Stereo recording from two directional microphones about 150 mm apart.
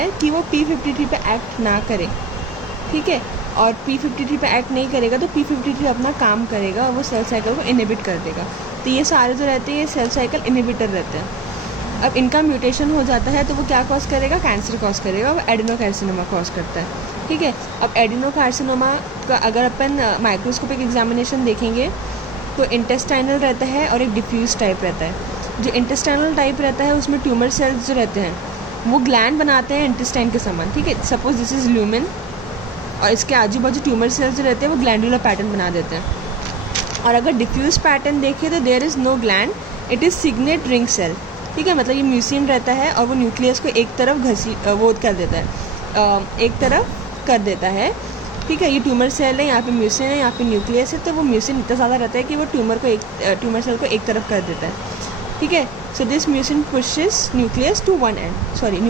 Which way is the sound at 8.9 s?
60° right (ahead or behind).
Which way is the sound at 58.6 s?
70° right (ahead or behind).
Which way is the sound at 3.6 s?
60° right (ahead or behind).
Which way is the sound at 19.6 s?
65° right (ahead or behind).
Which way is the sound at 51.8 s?
65° right (ahead or behind).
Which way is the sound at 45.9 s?
80° right.